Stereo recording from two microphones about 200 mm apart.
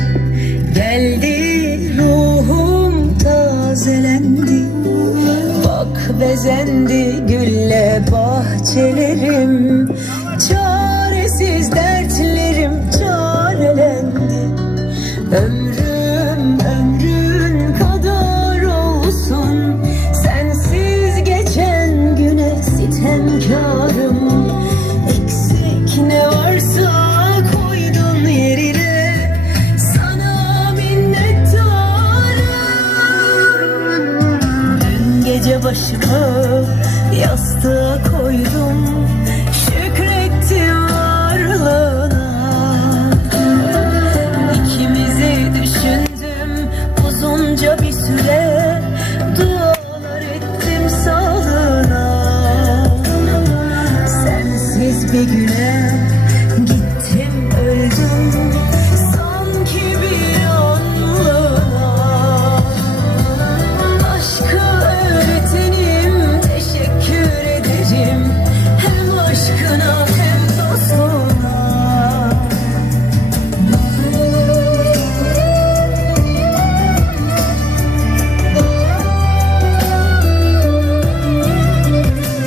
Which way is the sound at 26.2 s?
25° left (ahead or behind).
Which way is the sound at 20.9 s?
Centre (ahead or behind).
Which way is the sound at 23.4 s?
25° left (ahead or behind).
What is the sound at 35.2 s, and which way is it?
Music, 35° left (ahead or behind).